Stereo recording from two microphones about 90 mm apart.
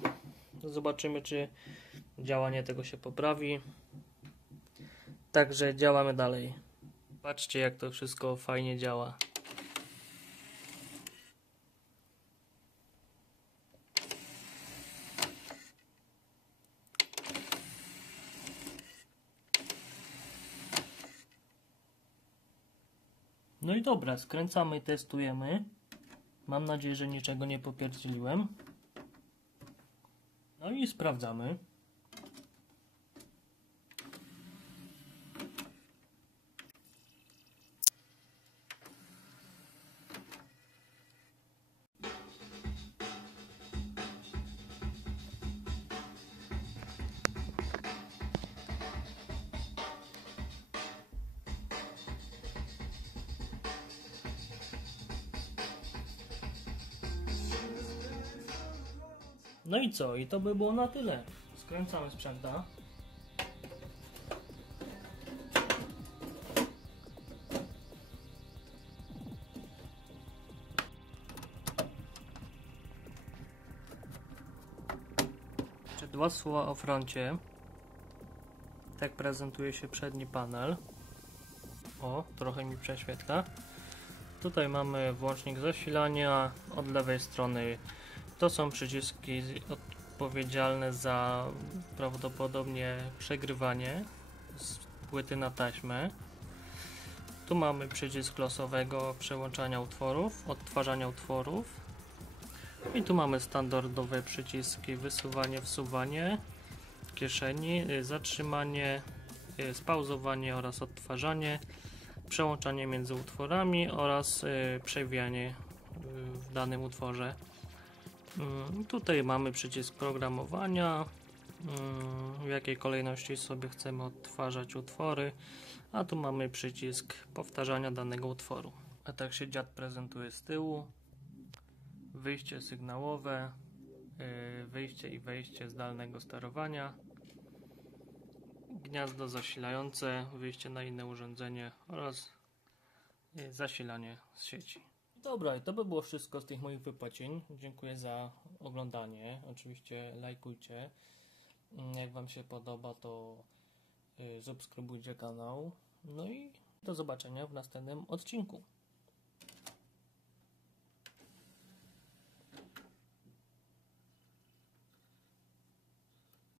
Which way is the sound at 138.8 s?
Centre (ahead or behind).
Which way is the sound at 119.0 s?
Centre (ahead or behind).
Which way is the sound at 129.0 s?
30° right (ahead or behind).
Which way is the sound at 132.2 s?
20° right (ahead or behind).